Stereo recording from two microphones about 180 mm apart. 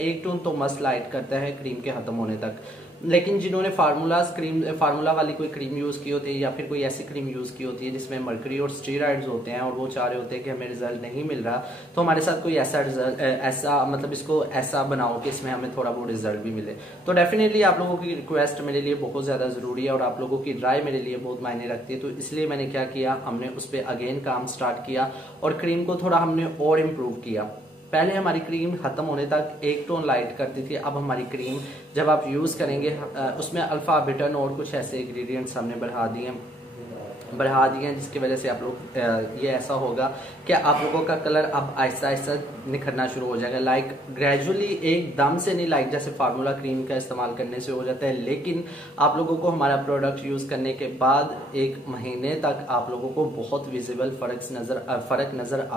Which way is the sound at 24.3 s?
5° left (ahead or behind).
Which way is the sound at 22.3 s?
5° left (ahead or behind).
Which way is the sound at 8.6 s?
5° left (ahead or behind).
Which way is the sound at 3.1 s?
5° left (ahead or behind).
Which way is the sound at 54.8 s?
5° left (ahead or behind).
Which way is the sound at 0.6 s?
5° left (ahead or behind).